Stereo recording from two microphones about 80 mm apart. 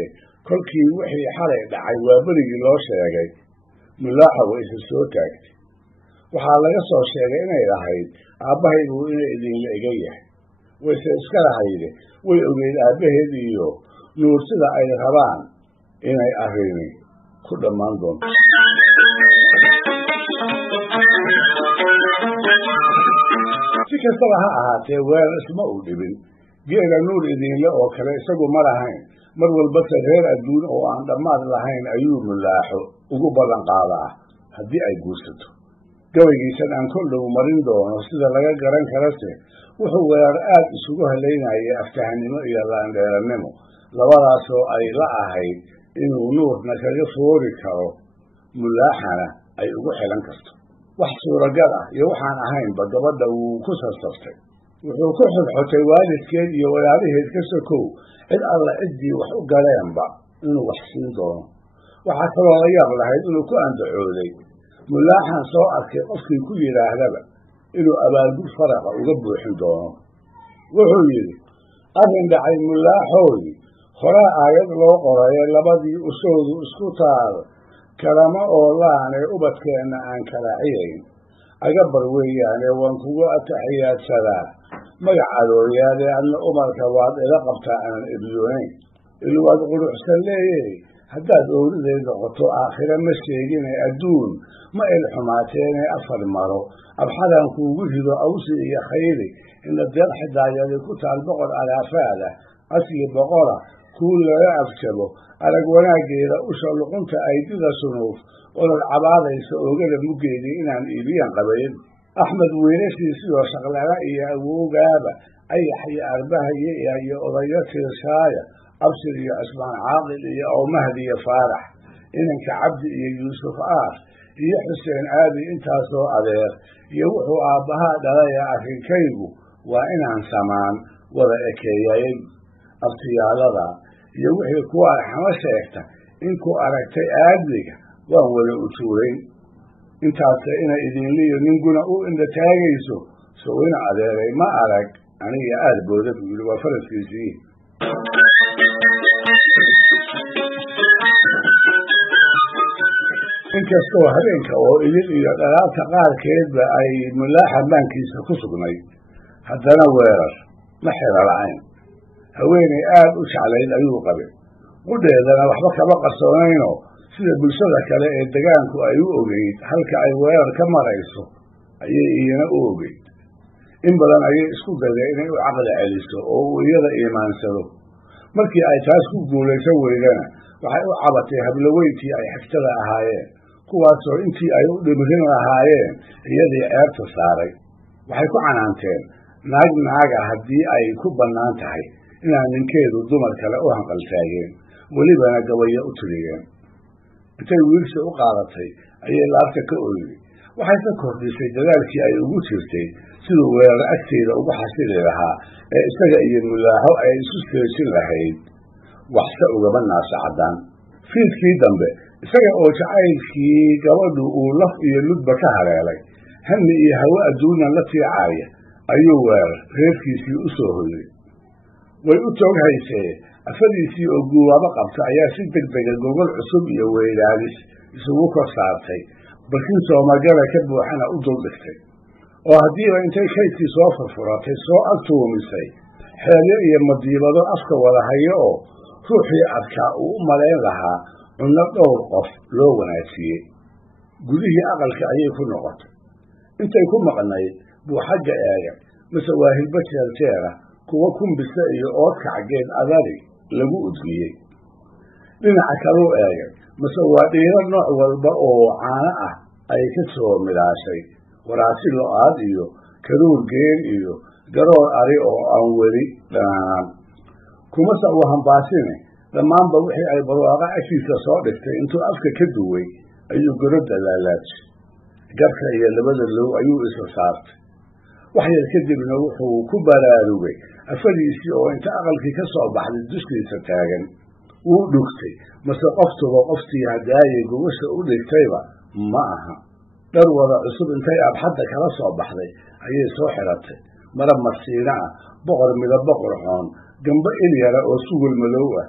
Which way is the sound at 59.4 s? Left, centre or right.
Centre.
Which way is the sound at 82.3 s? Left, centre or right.
Centre.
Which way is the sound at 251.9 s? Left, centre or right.
Left.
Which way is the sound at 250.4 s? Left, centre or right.
Centre.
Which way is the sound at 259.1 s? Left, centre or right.
Centre.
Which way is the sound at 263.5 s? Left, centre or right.
Centre.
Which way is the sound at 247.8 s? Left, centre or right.
Centre.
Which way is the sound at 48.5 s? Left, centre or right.
Centre.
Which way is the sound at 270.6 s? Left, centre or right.
Centre.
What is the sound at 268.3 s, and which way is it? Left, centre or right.
A man's voice, left.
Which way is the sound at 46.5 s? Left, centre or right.
Centre.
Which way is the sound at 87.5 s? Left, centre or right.
Centre.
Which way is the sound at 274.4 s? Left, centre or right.
Centre.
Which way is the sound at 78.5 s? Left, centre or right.
Left.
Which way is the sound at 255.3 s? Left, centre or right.
Centre.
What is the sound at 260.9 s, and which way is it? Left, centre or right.
A man's voice, centre.